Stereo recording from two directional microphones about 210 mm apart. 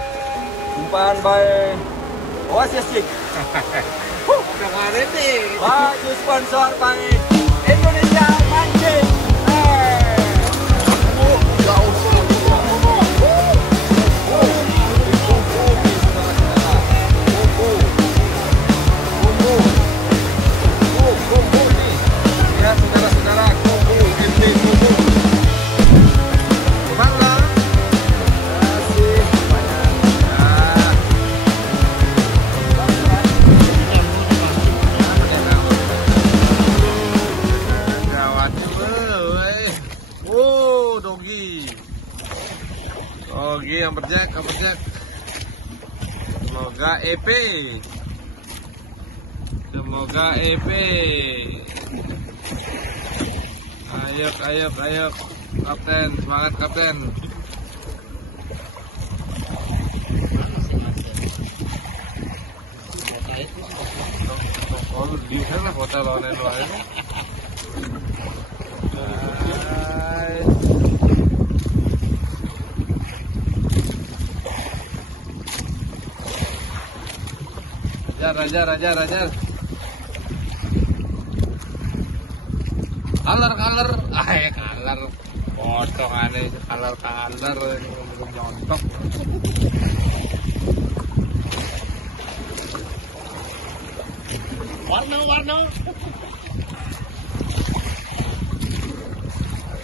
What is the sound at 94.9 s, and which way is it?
Speech, 30° right (ahead or behind).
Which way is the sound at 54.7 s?
30° right (ahead or behind).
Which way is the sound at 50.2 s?
30° right (ahead or behind).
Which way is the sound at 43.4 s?
15° right (ahead or behind).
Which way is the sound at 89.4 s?
30° left (ahead or behind).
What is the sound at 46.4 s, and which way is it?
Speech, 20° right (ahead or behind).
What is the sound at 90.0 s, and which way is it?
Boat, 30° left (ahead or behind).